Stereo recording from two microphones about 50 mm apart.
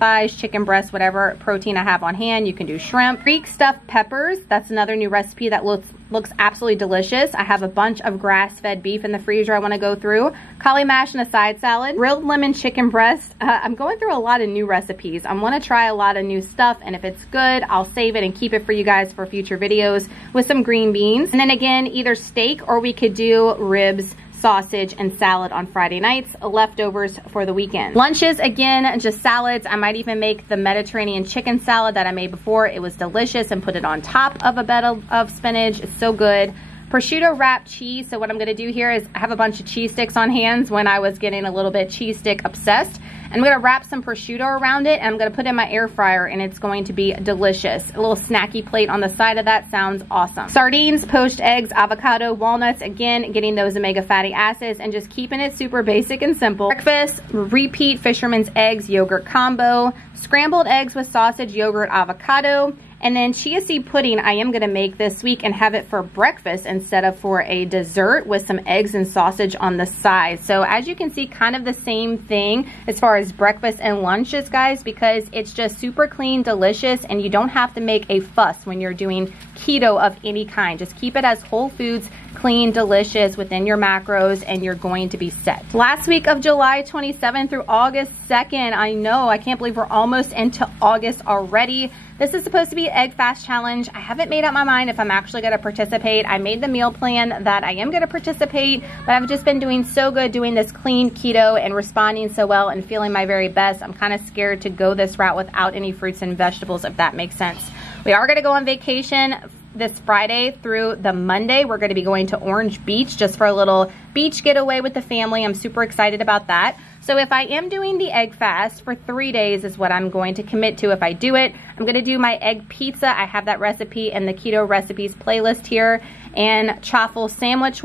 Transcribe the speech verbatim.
thighs, chicken breasts, whatever protein I have on hand. You can do shrimp. Greek stuffed peppers, that's another new recipe that looks looks absolutely delicious. I have a bunch of grass-fed beef in the freezer I want to go through. Cauli mash and a side salad. Grilled lemon chicken breast. Uh, I'm going through a lot of new recipes. I want to try a lot of new stuff, and if it's good, I'll save it and keep it for you guys for future videos with some green beans. And then again, either steak or we could do ribs, sausage, and salad on Friday nights, leftovers for the weekend. Lunches, again, just salads. I might even make the Mediterranean chicken salad that I made before. It was delicious, and put it on top of a bed of, of spinach. It's so good. Prosciutto wrapped cheese. So what I'm gonna do here is I have a bunch of cheese sticks on hands when I was getting a little bit cheese stick obsessed. And I'm gonna wrap some prosciutto around it, and I'm gonna put it in my air fryer, and it's going to be delicious. A little snacky plate on the side of that sounds awesome. Sardines, poached eggs, avocado, walnuts. Again, getting those omega fatty acids and just keeping it super basic and simple. Breakfast, repeat fisherman's eggs, yogurt combo, scrambled eggs with sausage, yogurt, avocado. And then chia seed pudding, I am gonna make this week and have it for breakfast instead of for a dessert with some eggs and sausage on the side. So as you can see, kind of the same thing as far as breakfast and lunches, guys, because it's just super clean, delicious, and you don't have to make a fuss when you're doing keto of any kind. Just keep it as whole foods, clean, delicious within your macros, and you're going to be set. Last week of July twenty-seventh through August second. I know, I can't believe we're almost into August already. This is supposed to be an egg fast challenge. I haven't made up my mind if I'm actually gonna participate. I made the meal plan that I am gonna participate, but I've just been doing so good doing this clean keto and responding so well and feeling my very best. I'm kind of scared to go this route without any fruits and vegetables, if that makes sense. We are gonna go on vacation this Friday through the Monday. We're gonna be going to Orange Beach just for a little beach getaway with the family. I'm super excited about that. So if I am doing the egg fast for three days is what I'm going to commit to if I do it. I'm gonna do my egg pizza. I have that recipe in the keto recipes playlist here, and chaffle sandwich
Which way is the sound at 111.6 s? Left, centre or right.
Left.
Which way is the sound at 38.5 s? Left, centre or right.
Left.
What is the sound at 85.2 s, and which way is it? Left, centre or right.
A woman's voice, left.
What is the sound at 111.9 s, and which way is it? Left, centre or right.
A woman's voice, left.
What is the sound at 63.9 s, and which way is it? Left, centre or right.
A woman's voice, left.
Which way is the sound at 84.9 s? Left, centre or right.
Left.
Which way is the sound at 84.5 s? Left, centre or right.
Centre.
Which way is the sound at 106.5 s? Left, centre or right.
Left.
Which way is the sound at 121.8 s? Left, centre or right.
Left.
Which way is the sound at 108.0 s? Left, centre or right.
Left.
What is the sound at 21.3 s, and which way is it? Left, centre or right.
A woman's voice, left.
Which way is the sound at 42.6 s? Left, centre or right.
Left.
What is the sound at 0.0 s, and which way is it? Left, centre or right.
A woman's voice, left.